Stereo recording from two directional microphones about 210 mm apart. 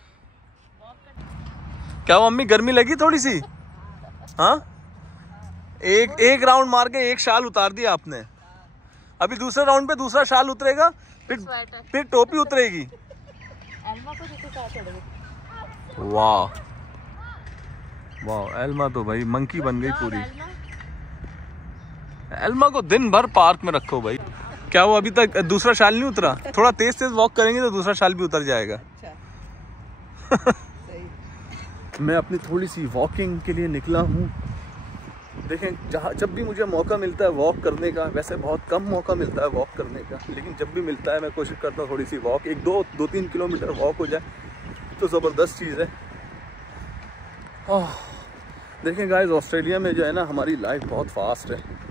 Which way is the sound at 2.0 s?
5° right (ahead or behind).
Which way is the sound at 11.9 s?
10° right (ahead or behind).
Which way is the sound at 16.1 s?
10° right (ahead or behind).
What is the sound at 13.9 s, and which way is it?
Bird, 15° left (ahead or behind).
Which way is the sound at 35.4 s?
15° right (ahead or behind).